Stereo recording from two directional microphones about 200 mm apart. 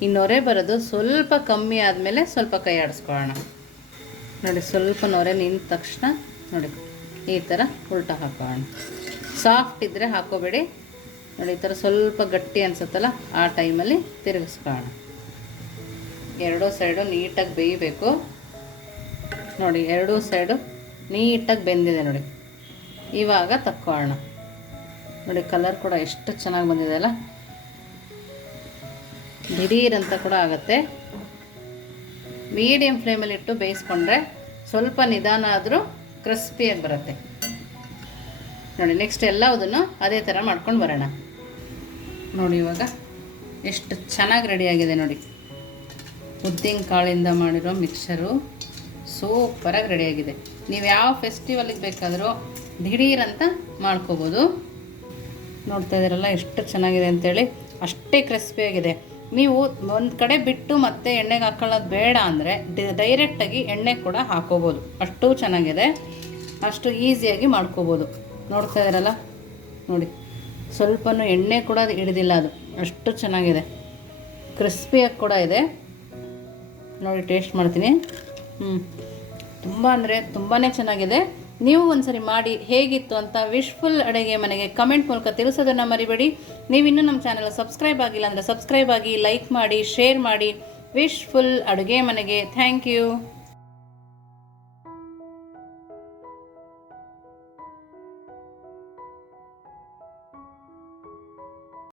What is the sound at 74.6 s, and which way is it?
A woman's voice, 25° left (ahead or behind).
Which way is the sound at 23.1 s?
35° left (ahead or behind).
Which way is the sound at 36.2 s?
50° left (ahead or behind).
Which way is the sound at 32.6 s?
40° left (ahead or behind).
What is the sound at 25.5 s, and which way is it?
A woman's voice, 35° left (ahead or behind).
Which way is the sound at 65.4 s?
40° left (ahead or behind).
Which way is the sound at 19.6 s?
40° left (ahead or behind).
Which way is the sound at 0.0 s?
35° left (ahead or behind).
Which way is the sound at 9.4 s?
40° left (ahead or behind).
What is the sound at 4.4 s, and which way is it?
A woman's voice, 40° left (ahead or behind).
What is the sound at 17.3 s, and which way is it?
A woman's voice, 45° left (ahead or behind).